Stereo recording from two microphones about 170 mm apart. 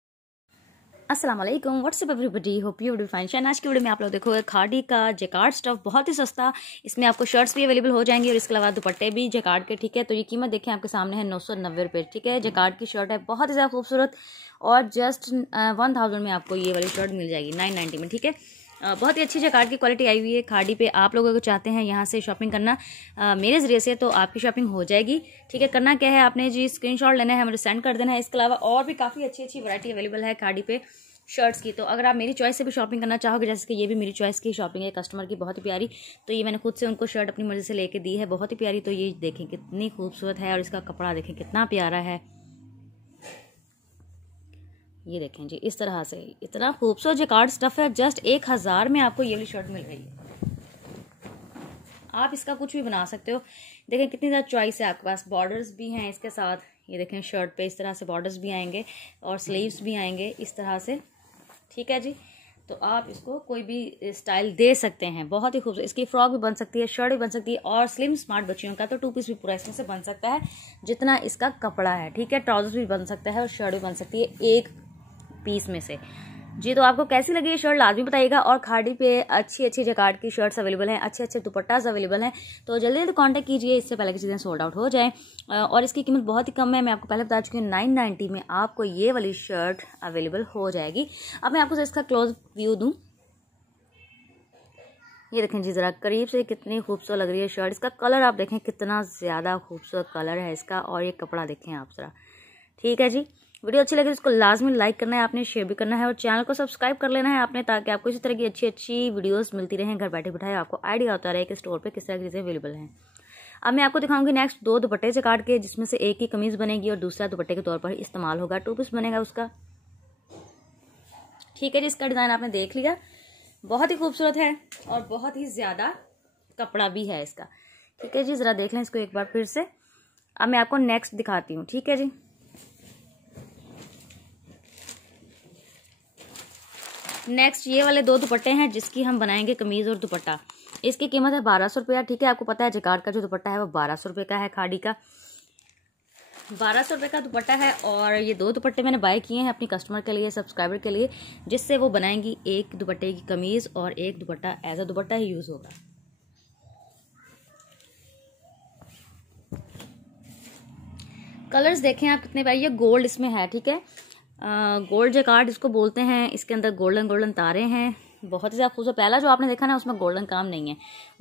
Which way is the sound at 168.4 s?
35° left (ahead or behind).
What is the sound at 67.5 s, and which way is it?
A woman's voice, 40° left (ahead or behind).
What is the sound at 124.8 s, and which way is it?
A woman's voice, 60° left (ahead or behind).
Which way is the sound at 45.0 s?
30° left (ahead or behind).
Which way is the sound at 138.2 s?
35° left (ahead or behind).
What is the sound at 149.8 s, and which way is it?
A woman's voice, 25° left (ahead or behind).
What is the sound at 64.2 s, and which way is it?
A woman's voice, 60° left (ahead or behind).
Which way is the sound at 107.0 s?
10° left (ahead or behind).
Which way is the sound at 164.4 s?
50° left (ahead or behind).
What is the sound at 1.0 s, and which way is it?
A woman's voice, 10° left (ahead or behind).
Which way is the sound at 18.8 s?
70° left (ahead or behind).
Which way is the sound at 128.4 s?
20° left (ahead or behind).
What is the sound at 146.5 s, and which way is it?
Speech, 90° left.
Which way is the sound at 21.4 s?
50° left (ahead or behind).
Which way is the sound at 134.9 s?
40° left (ahead or behind).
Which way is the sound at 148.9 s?
30° left (ahead or behind).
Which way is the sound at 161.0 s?
60° left (ahead or behind).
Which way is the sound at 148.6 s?
50° left (ahead or behind).